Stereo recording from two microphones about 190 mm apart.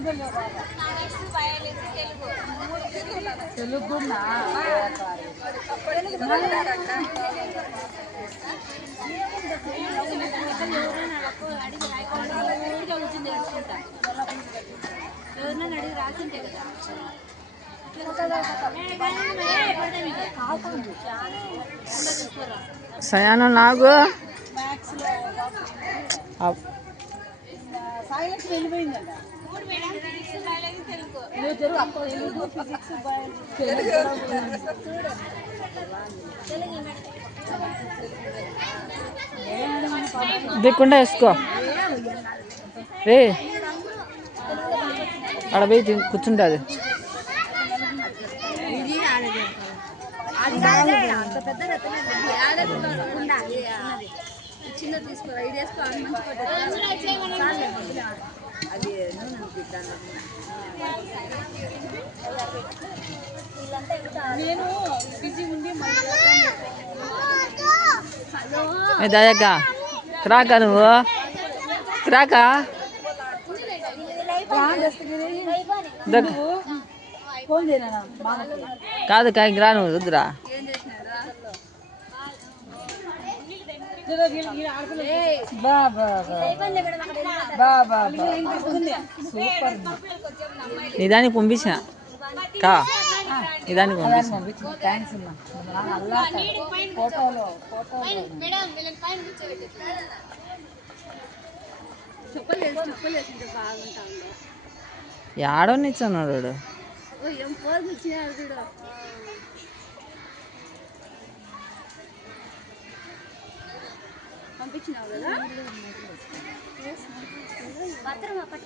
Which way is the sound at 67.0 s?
20° left (ahead or behind).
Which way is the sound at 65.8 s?
20° left (ahead or behind).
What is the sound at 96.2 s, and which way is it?
Speech, 20° right (ahead or behind).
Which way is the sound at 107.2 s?
60° left (ahead or behind).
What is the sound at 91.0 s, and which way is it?
Speech, 5° right (ahead or behind).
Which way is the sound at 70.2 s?
Centre (ahead or behind).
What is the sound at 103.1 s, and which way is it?
Speech, 60° left (ahead or behind).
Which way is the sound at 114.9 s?
60° left (ahead or behind).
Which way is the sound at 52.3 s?
60° left (ahead or behind).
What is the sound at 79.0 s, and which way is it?
Speech, 5° right (ahead or behind).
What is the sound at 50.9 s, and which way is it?
Speech, 55° left (ahead or behind).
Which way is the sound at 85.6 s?
30° left (ahead or behind).